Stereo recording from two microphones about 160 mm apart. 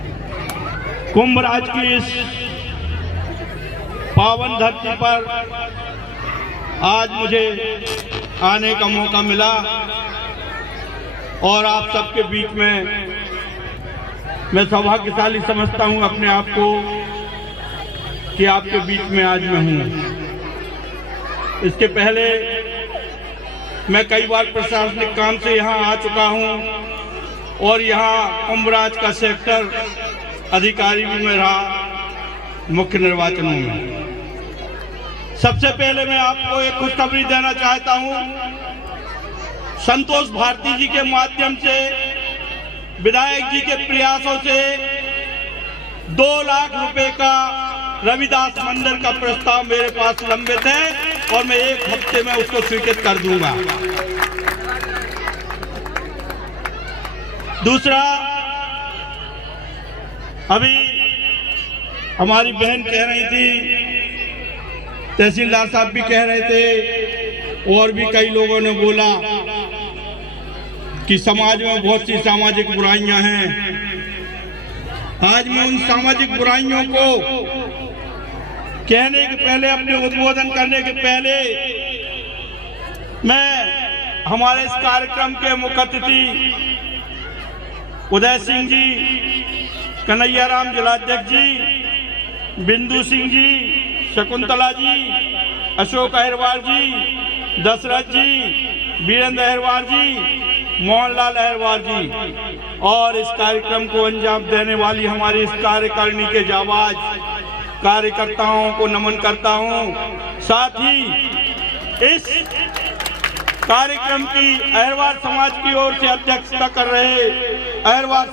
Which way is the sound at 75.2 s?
90° right.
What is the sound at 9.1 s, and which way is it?
A man's voice, 60° left (ahead or behind).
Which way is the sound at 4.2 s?
5° right (ahead or behind).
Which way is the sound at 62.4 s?
50° right (ahead or behind).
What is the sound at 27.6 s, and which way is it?
A man's voice, 5° right (ahead or behind).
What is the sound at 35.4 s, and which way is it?
A man's voice, centre (ahead or behind).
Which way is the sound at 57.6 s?
5° right (ahead or behind).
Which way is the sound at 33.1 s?
Centre (ahead or behind).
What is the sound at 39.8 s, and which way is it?
A man's voice, centre (ahead or behind).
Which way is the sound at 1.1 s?
5° right (ahead or behind).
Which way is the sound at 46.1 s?
5° right (ahead or behind).